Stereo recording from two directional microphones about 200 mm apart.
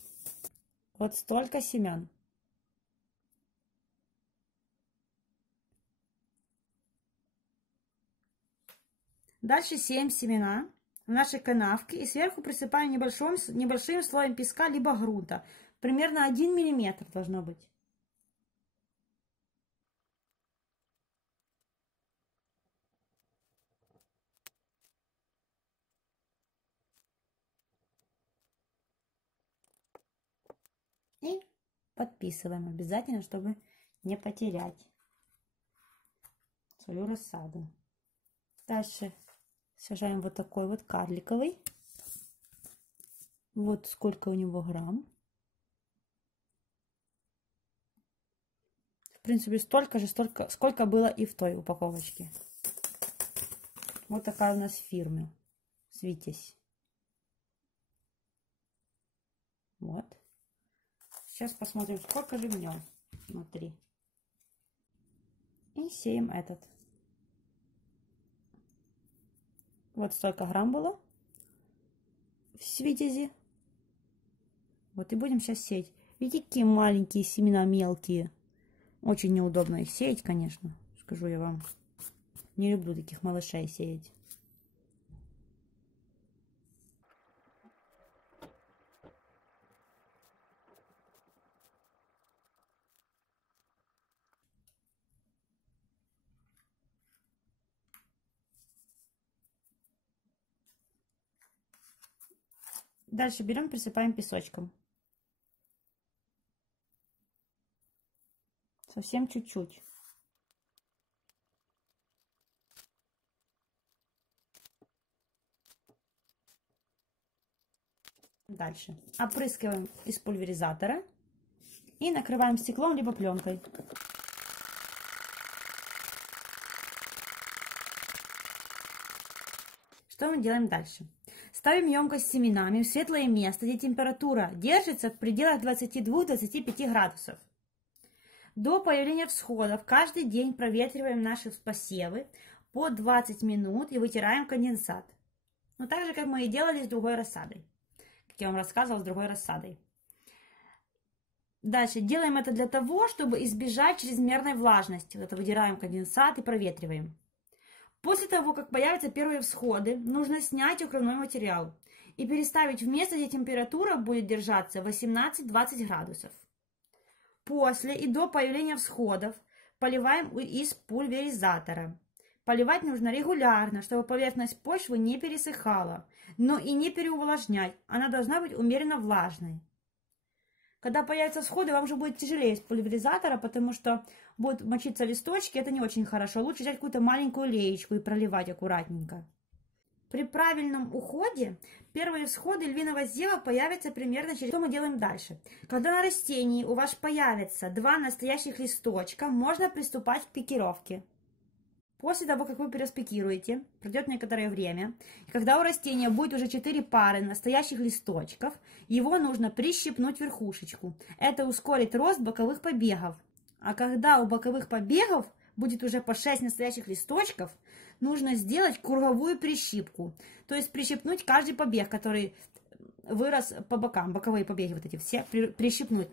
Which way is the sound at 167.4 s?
50° left (ahead or behind).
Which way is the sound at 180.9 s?
50° left (ahead or behind).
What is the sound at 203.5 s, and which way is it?
A woman's voice, 50° left (ahead or behind).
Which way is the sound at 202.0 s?
50° left (ahead or behind).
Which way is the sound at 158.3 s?
45° left (ahead or behind).